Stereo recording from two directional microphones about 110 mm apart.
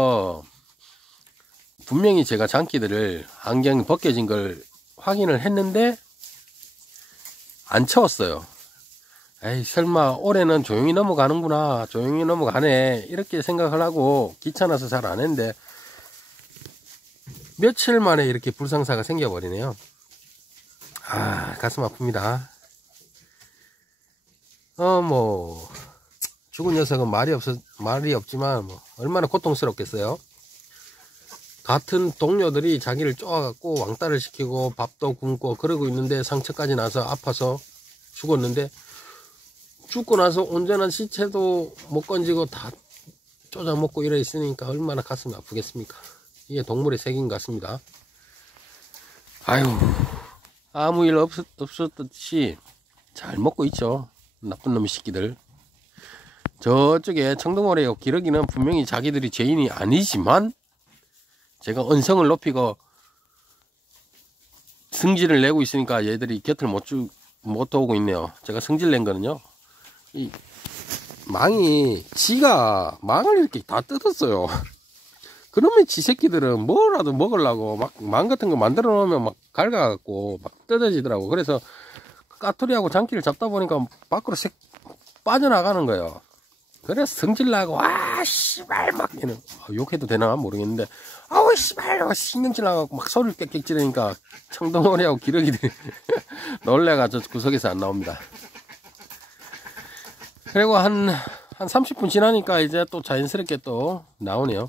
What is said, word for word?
어, 분명히 제가 장기들을 안경이 벗겨진 걸 확인을 했는데 안 채웠어요. 에이, 설마 올해는 조용히 넘어가는구나, 조용히 넘어가네, 이렇게 생각을 하고 귀찮아서 잘 안 했는데 며칠 만에 이렇게 불상사가 생겨버리네요. 아, 가슴 아픕니다. 어, 뭐 죽은 녀석은 말이 없어, 말이 없지만 뭐 얼마나 고통스럽겠어요. 같은 동료들이 자기를 쪼아갖고 왕따를 시키고 밥도 굶고 그러고 있는데 상처까지 나서 아파서 죽었는데, 죽고 나서 온전한 시체도 못 건지고 다 쪼자 먹고 이래 있으니까 얼마나 가슴이 아프겠습니까. 이게 동물의 세계인 것 같습니다. 아유, 아무 일 없, 없었듯이 잘 먹고 있죠, 나쁜 놈의 새끼들. 저쪽에 청둥오래 기러기는 분명히 자기들이 죄인이 아니지만 제가 언성을 높이고 승질을 내고 있으니까 얘들이 곁을 못, 주, 못 오고 있네요. 제가 승질 낸 거는요, 이 망이 지가 망을 이렇게 다 뜯었어요. 그러면 지 새끼들은 뭐라도 먹으려고 막 망 같은 거 만들어 놓으면 막 갈가갖고 막 뜯어지더라고. 그래서 까투리하고 장기를 잡다 보니까 밖으로 색 빠져나가는 거예요. 그래서 성질나고, 와 씨발 막 이런, 욕해도 되나 모르겠는데, 아우 씨발 신경질 나가고 막 소리를 깨끗 지르니까 청동오리하고 기러기들이 놀래가 저 구석에서 안 나옵니다. 그리고 한, 한 삼십 분 지나니까 이제 또 자연스럽게 또 나오네요.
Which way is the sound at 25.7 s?
10° left (ahead or behind).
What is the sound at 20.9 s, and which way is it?
Speech, 20° left (ahead or behind).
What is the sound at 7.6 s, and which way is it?
Speech, 20° left (ahead or behind).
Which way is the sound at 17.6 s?
15° left (ahead or behind).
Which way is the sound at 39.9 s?
10° left (ahead or behind).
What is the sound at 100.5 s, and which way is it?
Speech, 15° left (ahead or behind).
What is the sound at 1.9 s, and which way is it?
Speech, 5° left (ahead or behind).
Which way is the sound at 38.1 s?
15° left (ahead or behind).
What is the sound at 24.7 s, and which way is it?
Speech, 15° left (ahead or behind).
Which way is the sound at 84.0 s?
40° left (ahead or behind).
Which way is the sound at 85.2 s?
25° left (ahead or behind).